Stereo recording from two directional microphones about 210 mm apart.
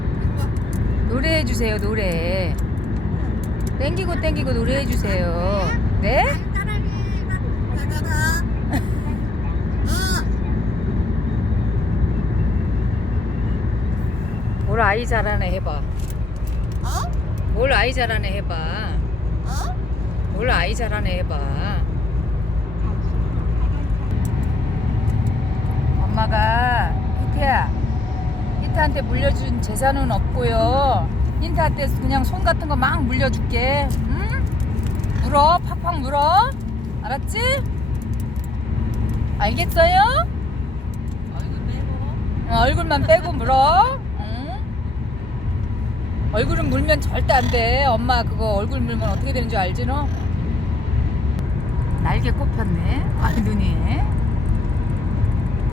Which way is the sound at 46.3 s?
25° right (ahead or behind).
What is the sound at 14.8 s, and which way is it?
Speech, 10° left (ahead or behind).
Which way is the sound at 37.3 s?
20° right (ahead or behind).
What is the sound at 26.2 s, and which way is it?
Vehicle, 10° right (ahead or behind).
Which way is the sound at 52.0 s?
5° right (ahead or behind).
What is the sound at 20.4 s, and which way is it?
Speech, 45° left (ahead or behind).